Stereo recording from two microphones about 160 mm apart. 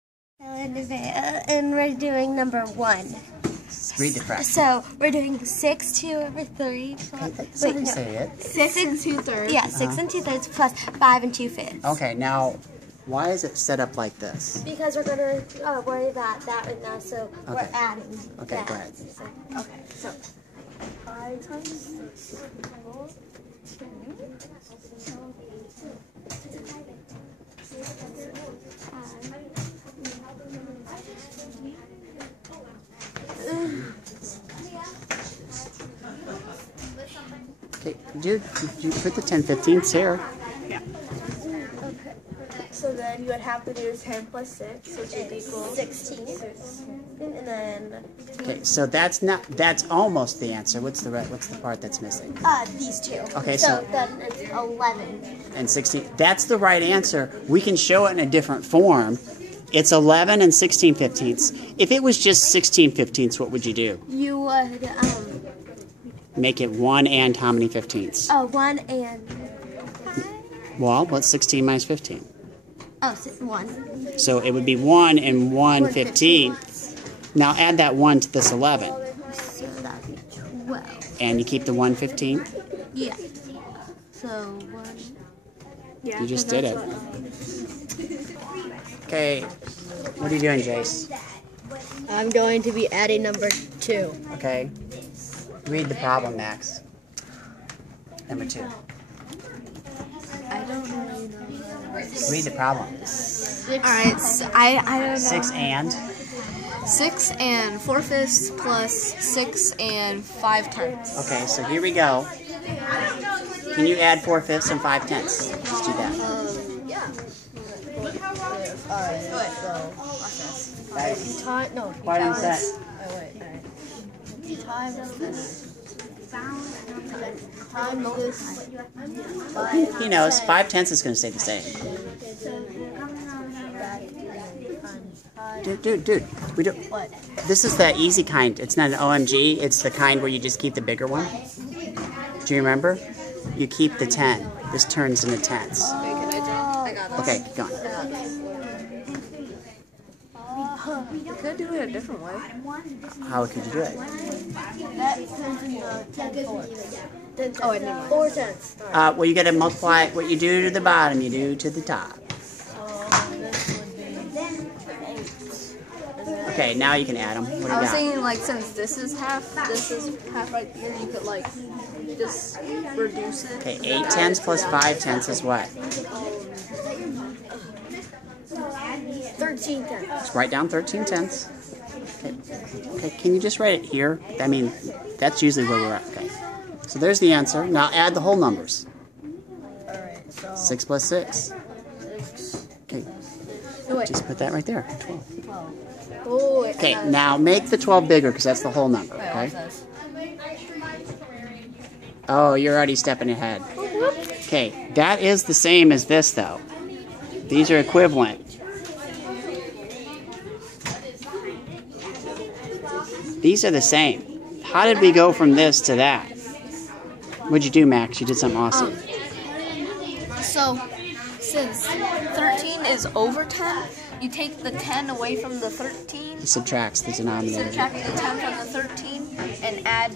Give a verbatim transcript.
And we're doing number one. Read the fraction. So we're doing six two over three. Plus, hey, wait, no. Say it. Six, six and two thirds. Yeah, six uh-huh. and two thirds plus five and two fifths. Okay, now why is it set up like this? Because we're gonna uh, worry about that right now, so okay. we're adding. Okay, that. Go ahead. So, okay, so five times six equals two. Okay, dude, you put the ten fifteenths here. Yeah. Okay. So then you would have to do ten plus six, which would equal sixteen. And then. Okay, so that's not. That's almost the answer. What's the what's the part that's missing? Uh, these two. Okay, so, so then it's eleven. And sixteen. That's the right answer. We can show it in a different form. It's eleven and sixteen fifteenths. If it was just sixteen fifteenths, what would you do? You would um. Make it one and how many fifteenths? Oh, one and five. Well, what's sixteen minus fifteen? Oh, one. So it would be one and one, one fifteenth. Now add that one to this eleven. So that would be twelve. And you keep the one fifteenth? Yeah. So one. Yeah. You just did it. Okay. What are you doing, Jace? I'm going to be adding number two. Okay. Read the problem, Max. Number two. I don't really know. Read the problem. Six. All right, so I I don't know. Six and. Six and four fifths plus six and five tenths. Okay, so here we go. Can you add four fifths and five tenths? Let's do that. Um, yeah. All right. So watch this. Right. No. Why didn't that? Oh wait. All right. Times this. Times this. He knows. Five tenths is going to stay the same. Dude, dude, dude. We don't. What? This is the easy kind. It's not an O M G. It's the kind where you just keep the bigger one. Do you remember? You keep the ten. This turns into tenths. Okay, go on. You could do it a different way. How could you do it? That turns into ten fourths. Oh, never mind. Four tenths. Uh, well, you got to multiply what you do to the bottom, you do to the top. So this would be eight. Okay, now you can add them. What do you got? I was thinking, like, since this is half, this is half right here, you could, like, just reduce it. Okay, eight tenths plus five tenths is what? thirteen tenths. Let's write down thirteen tenths. Okay. Okay, can you just write it here? I mean, that's usually where we're at. Okay. So there's the answer. Now add the whole numbers. All right, so six plus six. Six. Okay. No, wait. Just put that right there. twelve. twelve. Oh, wait, okay, now make the twelve bigger because that's the whole number. Okay. Oh, you're already stepping ahead. Okay, that is the same as this, though. These are equivalent. These are the same. How did we go from this to that? What'd you do, Max? You did something awesome. Um, so, since thirteen is over ten, you take the ten away from the thirteen. It subtracts the denominator. Subtract the ten from the thirteen and add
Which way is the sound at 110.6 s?
15° right (ahead or behind).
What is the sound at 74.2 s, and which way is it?
Speech, 55° right (ahead or behind).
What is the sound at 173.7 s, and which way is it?
Speech, 20° right (ahead or behind).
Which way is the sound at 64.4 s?
55° right (ahead or behind).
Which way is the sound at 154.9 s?
10° right (ahead or behind).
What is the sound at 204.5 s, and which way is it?
A woman's voice, centre (ahead or behind).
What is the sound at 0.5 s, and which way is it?
A woman's voice, 40° right (ahead or behind).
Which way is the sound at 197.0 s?
35° right (ahead or behind).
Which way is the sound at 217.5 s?
Centre (ahead or behind).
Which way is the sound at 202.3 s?
10° right (ahead or behind).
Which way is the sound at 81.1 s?
45° right (ahead or behind).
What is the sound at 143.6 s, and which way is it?
Speech, 30° right (ahead or behind).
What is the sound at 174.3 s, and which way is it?
A woman's voice, 5° right (ahead or behind).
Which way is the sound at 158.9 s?
20° right (ahead or behind).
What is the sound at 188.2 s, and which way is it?
Speech, 10° right (ahead or behind).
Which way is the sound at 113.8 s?
25° right (ahead or behind).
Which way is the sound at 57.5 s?
35° right (ahead or behind).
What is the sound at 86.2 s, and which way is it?
Speech, 45° right (ahead or behind).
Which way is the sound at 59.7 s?
40° right (ahead or behind).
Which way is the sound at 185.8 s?
20° right (ahead or behind).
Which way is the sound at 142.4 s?
25° right (ahead or behind).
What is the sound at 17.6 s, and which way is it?
A woman's voice, 30° right (ahead or behind).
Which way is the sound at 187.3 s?
30° right (ahead or behind).